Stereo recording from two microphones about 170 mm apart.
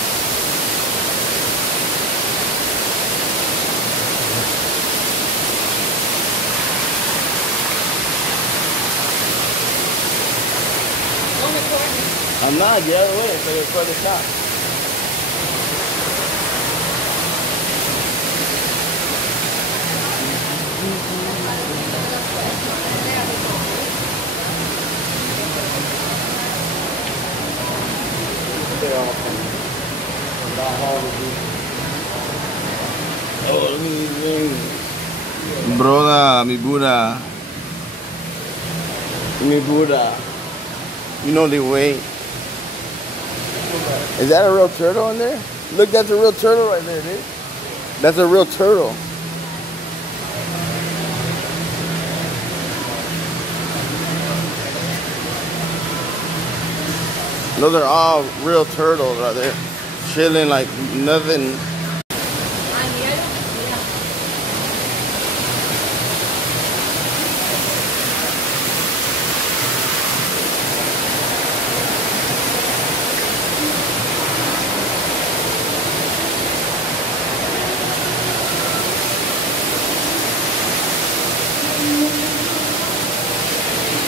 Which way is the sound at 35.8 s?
5° right (ahead or behind).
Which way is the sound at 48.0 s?
10° left (ahead or behind).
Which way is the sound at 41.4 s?
Centre (ahead or behind).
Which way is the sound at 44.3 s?
15° left (ahead or behind).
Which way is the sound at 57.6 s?
10° left (ahead or behind).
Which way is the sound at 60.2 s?
5° right (ahead or behind).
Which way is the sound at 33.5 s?
55° left (ahead or behind).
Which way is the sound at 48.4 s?
20° left (ahead or behind).